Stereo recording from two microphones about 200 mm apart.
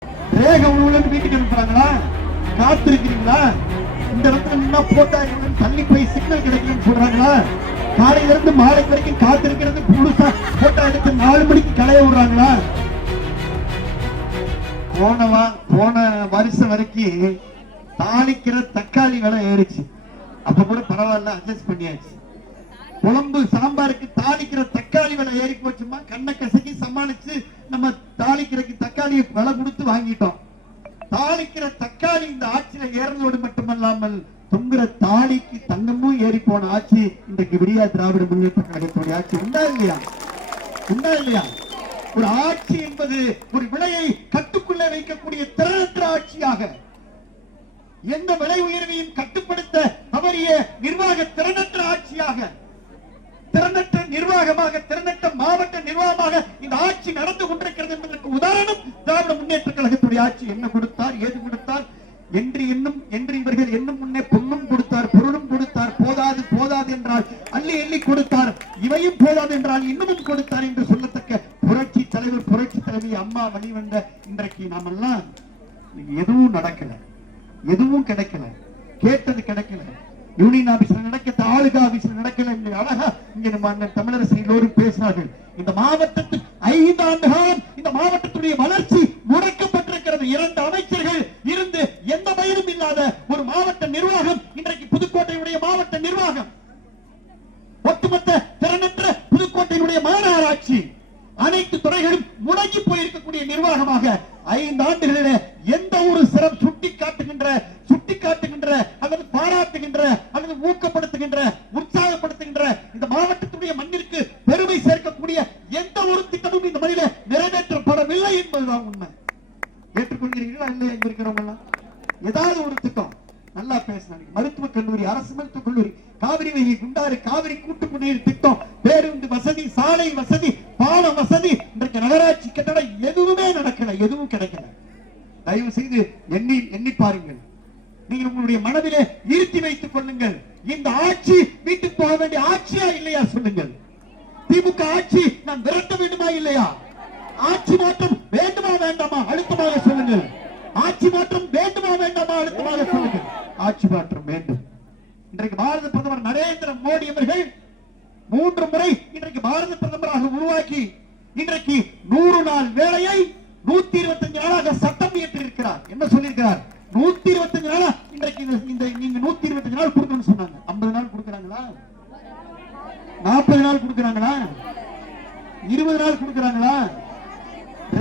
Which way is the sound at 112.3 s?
60° right (ahead or behind).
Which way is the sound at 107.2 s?
60° right (ahead or behind).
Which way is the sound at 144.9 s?
60° right (ahead or behind).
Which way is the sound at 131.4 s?
60° right (ahead or behind).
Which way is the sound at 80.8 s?
60° right (ahead or behind).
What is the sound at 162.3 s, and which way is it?
Speech, 60° right (ahead or behind).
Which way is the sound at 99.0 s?
60° right (ahead or behind).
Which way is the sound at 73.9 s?
25° left (ahead or behind).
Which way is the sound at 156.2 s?
25° left (ahead or behind).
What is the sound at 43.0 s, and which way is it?
A man's voice, 60° right (ahead or behind).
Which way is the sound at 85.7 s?
60° right (ahead or behind).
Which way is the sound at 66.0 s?
60° right (ahead or behind).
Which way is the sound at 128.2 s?
25° left (ahead or behind).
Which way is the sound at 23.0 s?
20° left (ahead or behind).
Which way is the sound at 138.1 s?
60° right (ahead or behind).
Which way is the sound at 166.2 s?
25° left (ahead or behind).